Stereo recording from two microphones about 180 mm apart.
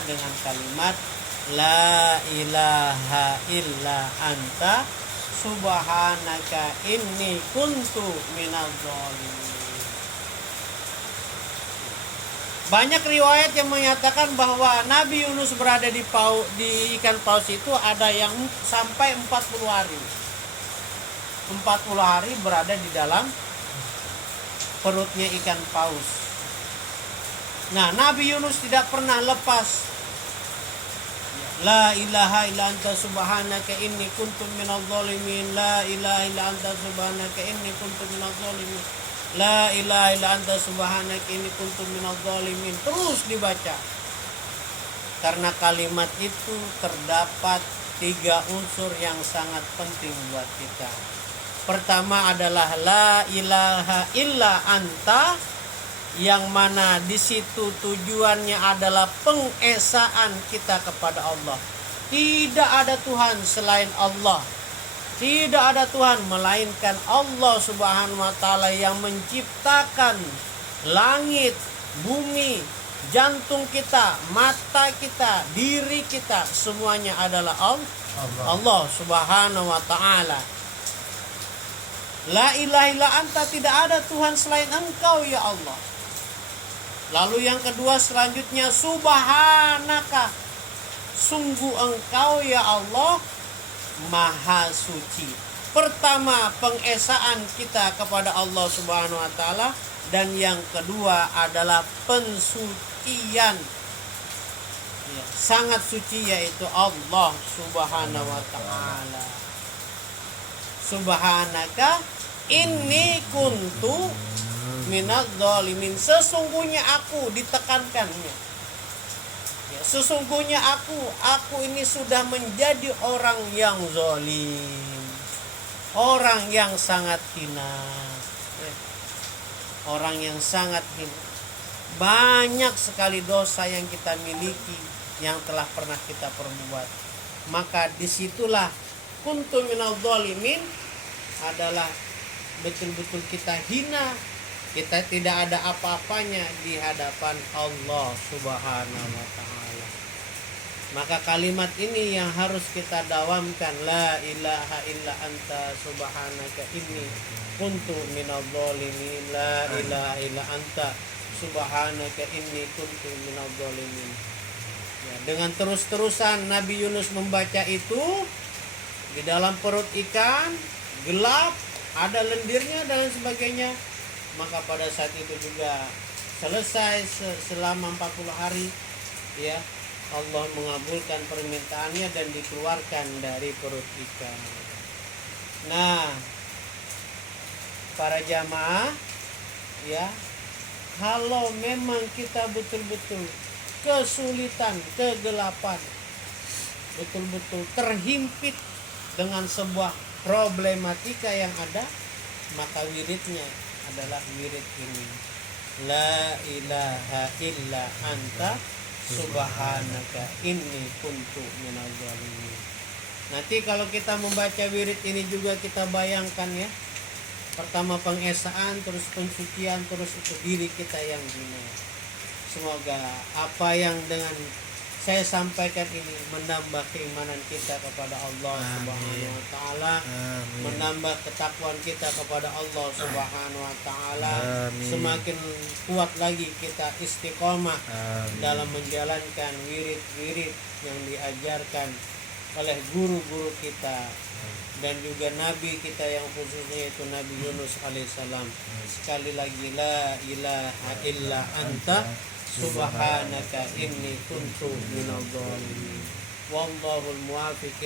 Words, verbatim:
dengan kalimat la ilaha illa anta subhanaka inni kuntu minadz dzalimin. Banyak riwayat yang menyatakan bahwa Nabi Yunus berada di, paus, di ikan paus itu ada yang sampai empat puluh hari. empat puluh hari berada di dalam perutnya ikan paus. Nah, Nabi Yunus tidak pernah lepas la ilaha illa anta subhanaka inni kuntu minadz dzalimin, la ilaha illa anta subhanaka inni kuntu minadz dzalimin, la ilaha illa anta subhanaka inni kuntu minadz dzalimin. Terus dibaca. Karena kalimat itu terdapat tiga unsur yang sangat penting buat kita. Pertama adalah la ilaha illa anta, yang mana di situ tujuannya adalah pengesaan kita kepada Allah. Tidak ada Tuhan selain Allah. Tidak ada Tuhan melainkan Allah Subhanahu wa taala yang menciptakan langit, bumi, jantung kita, mata kita, diri kita, semuanya adalah Allah, Allah Subhanahu wa taala. La ilaha illa anta, tidak ada Tuhan selain Engkau ya Allah. Lalu yang kedua selanjutnya subhanaka, sungguh Engkau ya Allah maha suci. Pertama pengesaan kita kepada Allah Subhanahu wa taala, dan yang kedua adalah pensucian. Ya, sangat suci yaitu Allah Subhanahu wa taala. Subhanaka inni kuntu minadz dzalimin, sesungguhnya aku, ditekankannya ya, sesungguhnya aku aku ini sudah menjadi orang yang zalim, orang yang sangat hina ya. Orang yang sangat hina. Banyak sekali dosa yang kita miliki, yang telah pernah kita perbuat. Maka disitulah kuntu minadz dzalimin adalah betul-betul kita hina, kita tidak ada apa-apanya di hadapan Allah Subhanahu wa taala. Maka kalimat ini yang harus kita dawamkan, la ilaha illa anta subhanaka inni kuntu minadz dzalimin, la ilaha illa anta subhanaka inni kuntu minadz dzalimin. Ya, dengan terus-terusan Nabi Yunus membaca itu di dalam perut ikan, gelap, ada lendirnya dan sebagainya. Maka pada saat itu juga selesai selama empat puluh hari ya, Allah mengabulkan permintaannya dan dikeluarkan dari perut ikan. Nah, para jamaah ya, kalau memang kita betul-betul kesulitan, kegelapan, betul-betul terhimpit dengan sebuah problematika yang ada, maka wiridnya adalah wirid ini, la ilaha illa anta subhanaka inni kuntu minadz dzalimin. Nanti kalau kita membaca wirid ini juga kita bayangkan ya, pertama pengesaan, terus pensucian, terus itu diri kita yang hina. Semoga apa yang dengan saya sampaikan ini menambah keimanan kita kepada Allah Subhanahu wa taala, menambah ketakwaan kita kepada Allah Subhanahu wa taala, semakin kuat lagi kita istiqomah Amin. dalam menjalankan wirid-wirid yang diajarkan oleh guru-guru kita dan juga nabi kita yang khususnya itu Nabi Yunus alaihissalam. Sekali lagi, la ilaha illa anta subhanaka inni kuntu minadz dzalimin. Wallahul muwaffiq.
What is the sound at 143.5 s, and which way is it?
Speech, 25° left (ahead or behind).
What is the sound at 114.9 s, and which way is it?
Speech, 10° left (ahead or behind).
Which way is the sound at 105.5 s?
10° left (ahead or behind).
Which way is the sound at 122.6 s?
10° left (ahead or behind).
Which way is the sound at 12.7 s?
10° left (ahead or behind).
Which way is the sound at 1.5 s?
15° left (ahead or behind).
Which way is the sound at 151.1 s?
20° left (ahead or behind).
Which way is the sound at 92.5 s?
15° left (ahead or behind).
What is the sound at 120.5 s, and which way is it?
Speech, 10° left (ahead or behind).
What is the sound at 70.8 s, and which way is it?
Speech, 15° left (ahead or behind).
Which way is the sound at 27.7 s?
10° left (ahead or behind).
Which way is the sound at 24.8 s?
10° left (ahead or behind).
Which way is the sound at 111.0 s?
10° left (ahead or behind).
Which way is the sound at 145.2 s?
25° left (ahead or behind).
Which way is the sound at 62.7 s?
15° left (ahead or behind).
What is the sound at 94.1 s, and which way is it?
Speech, 10° left (ahead or behind).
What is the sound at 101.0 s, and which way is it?
Speech, 10° left (ahead or behind).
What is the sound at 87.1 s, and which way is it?
Speech, 10° left (ahead or behind).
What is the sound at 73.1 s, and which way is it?
Speech, 10° left (ahead or behind).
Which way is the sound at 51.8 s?
10° left (ahead or behind).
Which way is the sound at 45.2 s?
10° left (ahead or behind).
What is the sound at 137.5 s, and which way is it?
Speech, 10° left (ahead or behind).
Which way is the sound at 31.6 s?
10° left (ahead or behind).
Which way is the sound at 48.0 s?
10° left (ahead or behind).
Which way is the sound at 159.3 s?
20° left (ahead or behind).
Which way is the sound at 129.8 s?
5° left (ahead or behind).